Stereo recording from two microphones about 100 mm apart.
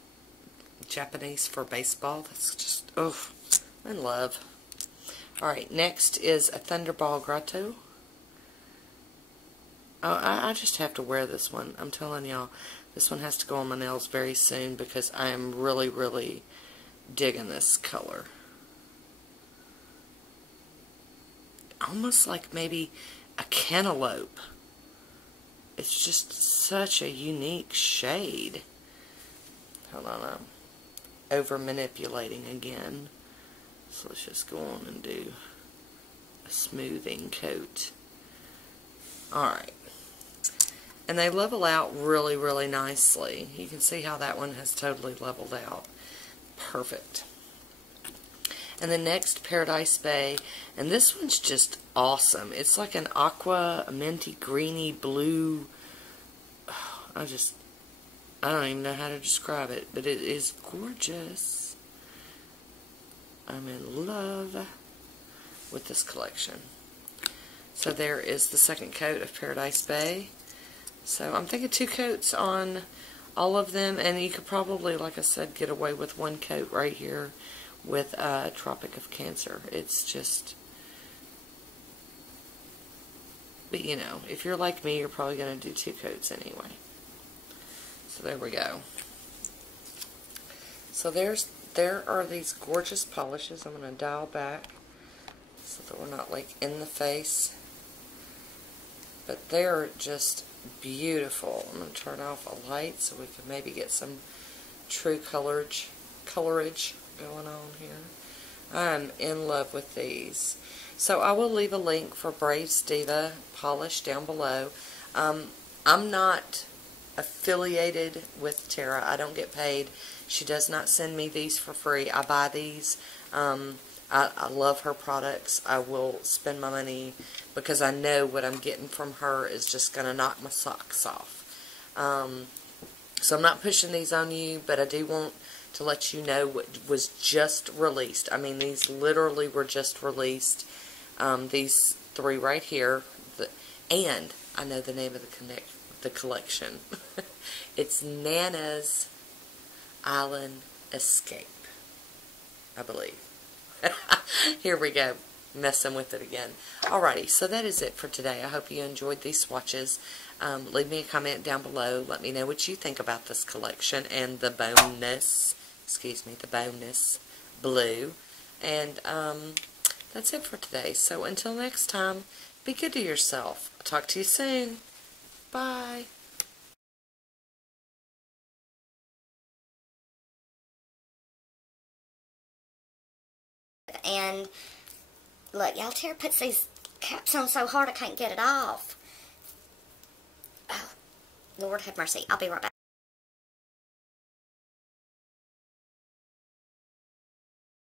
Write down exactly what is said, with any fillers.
Japanese for baseball. That's just, oh, I love. Alright, next is a Thunderball Grotto. Oh, I, I just have to wear this one. I'm telling y'all, this one has to go on my nails very soon because I am really, really digging this color. Almost like maybe a cantaloupe. It's just such a unique shade. Hold on, I'm over manipulating again. So let's just go on and do a smoothing coat. Alright. And they level out really, really nicely. You can see how that one has totally leveled out. Perfect. And the next, Paradise Bay. And this one's just awesome. It's like an aqua, a minty, greeny, blue. I just, I don't even know how to describe it. But it is gorgeous. I'm in love with this collection. So there is the second coat of Paradise Bay. So I'm thinking two coats on all of them, and you could probably, like I said, get away with one coat right here with uh, Tropic of Cancer. It's just, but you know, if you're like me, you're probably going to do two coats anyway. So there we go. So there's there are these gorgeous polishes. I'm going to dial back so that we're not like in the face. But they're just beautiful. I'm going to turn off a light so we can maybe get some true colorage, colorage going on here. I'm in love with these. So I will leave a link for Braves Diva polish down below. Um, I'm not affiliated with Tara. I don't get paid. She does not send me these for free. I buy these. Um, I, I love her products. I will spend my money because I know what I'm getting from her is just going to knock my socks off. Um, so I'm not pushing these on you, but I do want to let you know what was just released. I mean, these literally were just released. Um, these three right here. The, and I know the name of the, connect, the collection. It's Nana's Island Escape, I believe. Here we go, messing with it again. Alrighty, so that is it for today. I hope you enjoyed these swatches. Um, leave me a comment down below. Let me know what you think about this collection and the bonus, excuse me, the bonus blue. And um, that's it for today. So until next time, be good to yourself. I'll talk to you soon. Bye. And look, y'all, Tara puts these caps on so hard I can't get it off. Oh, Lord have mercy. I'll be right back.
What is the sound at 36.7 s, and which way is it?
Speech, 5° right (ahead or behind).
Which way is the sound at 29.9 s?
10° right (ahead or behind).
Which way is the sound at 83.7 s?
5° right (ahead or behind).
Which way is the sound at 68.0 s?
Centre (ahead or behind).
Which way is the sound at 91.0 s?
Centre (ahead or behind).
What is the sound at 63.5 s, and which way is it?
Speech, 10° right (ahead or behind).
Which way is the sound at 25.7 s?
5° right (ahead or behind).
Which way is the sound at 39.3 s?
5° right (ahead or behind).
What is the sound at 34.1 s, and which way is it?
Speech, 5° right (ahead or behind).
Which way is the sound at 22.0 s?
Centre (ahead or behind).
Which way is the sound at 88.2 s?
5° right (ahead or behind).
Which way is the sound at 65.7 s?
10° right (ahead or behind).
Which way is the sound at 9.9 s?
10° right (ahead or behind).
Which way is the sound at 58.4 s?
5° right (ahead or behind).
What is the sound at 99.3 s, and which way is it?
Speech, centre (ahead or behind).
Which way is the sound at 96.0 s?
Centre (ahead or behind).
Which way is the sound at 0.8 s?
Centre (ahead or behind).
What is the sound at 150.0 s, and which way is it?
Speech, centre (ahead or behind).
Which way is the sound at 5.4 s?
5° right (ahead or behind).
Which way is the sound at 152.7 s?
Centre (ahead or behind).